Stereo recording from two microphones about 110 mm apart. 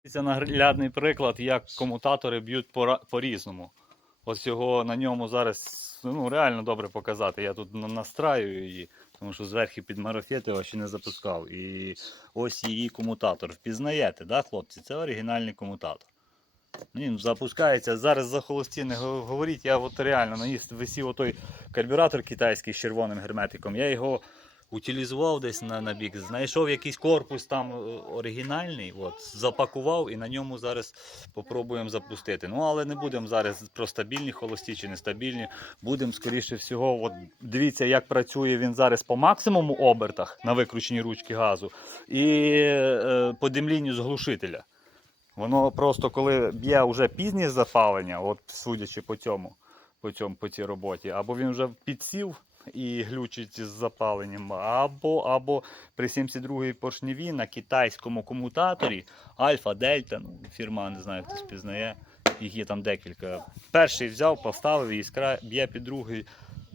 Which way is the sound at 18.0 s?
5° right (ahead or behind).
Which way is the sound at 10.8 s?
30° right (ahead or behind).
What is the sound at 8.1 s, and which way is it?
Speech, 5° right (ahead or behind).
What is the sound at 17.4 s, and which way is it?
Speech, 40° right (ahead or behind).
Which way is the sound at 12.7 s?
Centre (ahead or behind).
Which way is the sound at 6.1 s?
5° right (ahead or behind).